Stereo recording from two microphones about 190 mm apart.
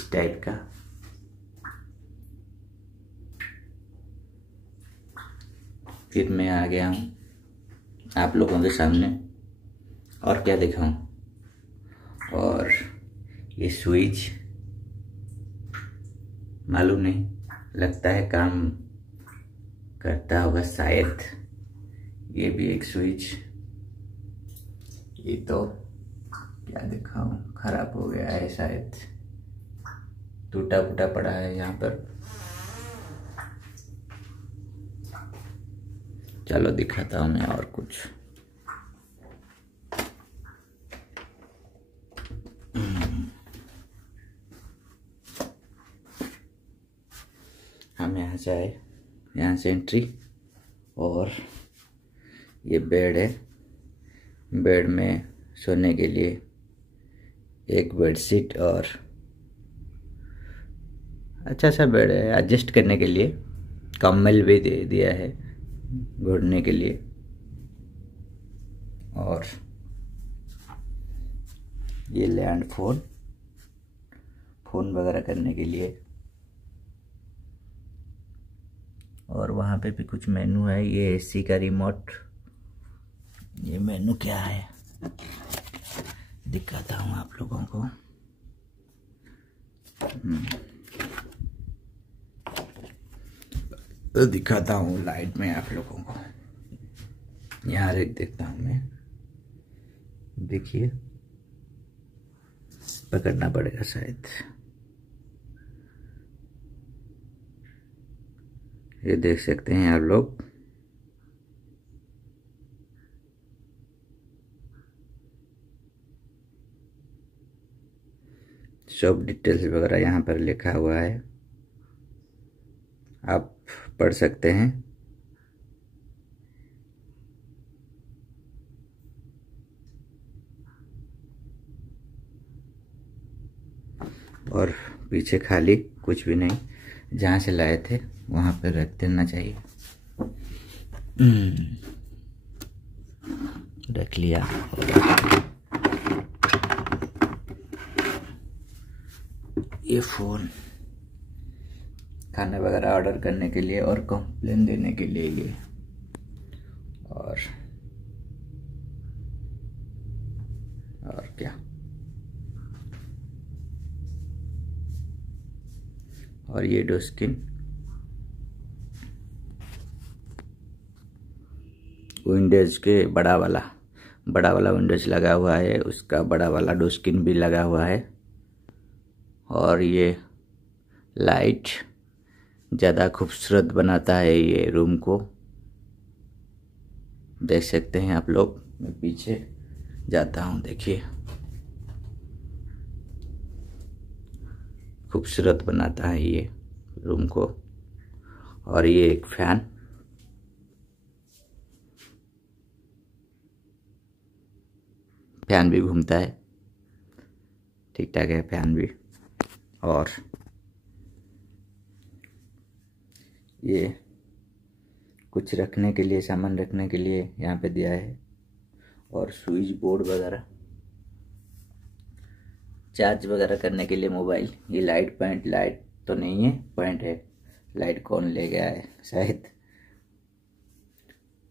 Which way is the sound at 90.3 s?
25° left (ahead or behind).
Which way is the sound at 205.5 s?
Centre (ahead or behind).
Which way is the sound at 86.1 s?
25° left (ahead or behind).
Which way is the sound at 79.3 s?
15° left (ahead or behind).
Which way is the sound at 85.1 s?
30° left (ahead or behind).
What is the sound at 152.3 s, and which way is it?
Speech, 15° left (ahead or behind).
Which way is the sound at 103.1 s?
10° left (ahead or behind).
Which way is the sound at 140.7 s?
35° left (ahead or behind).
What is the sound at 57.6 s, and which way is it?
Speech, 30° left (ahead or behind).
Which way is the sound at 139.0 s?
15° left (ahead or behind).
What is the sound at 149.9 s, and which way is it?
Speech, 20° left (ahead or behind).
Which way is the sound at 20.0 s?
15° left (ahead or behind).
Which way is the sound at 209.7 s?
20° left (ahead or behind).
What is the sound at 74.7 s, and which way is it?
Speech, 15° left (ahead or behind).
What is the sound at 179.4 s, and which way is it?
Speech, 5° left (ahead or behind).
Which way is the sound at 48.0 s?
30° left (ahead or behind).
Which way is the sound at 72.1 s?
20° left (ahead or behind).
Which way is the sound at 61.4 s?
25° left (ahead or behind).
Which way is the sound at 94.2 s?
25° left (ahead or behind).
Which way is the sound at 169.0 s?
20° left (ahead or behind).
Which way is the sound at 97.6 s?
20° left (ahead or behind).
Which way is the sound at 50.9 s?
40° left (ahead or behind).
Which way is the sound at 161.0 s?
15° left (ahead or behind).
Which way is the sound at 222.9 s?
20° left (ahead or behind).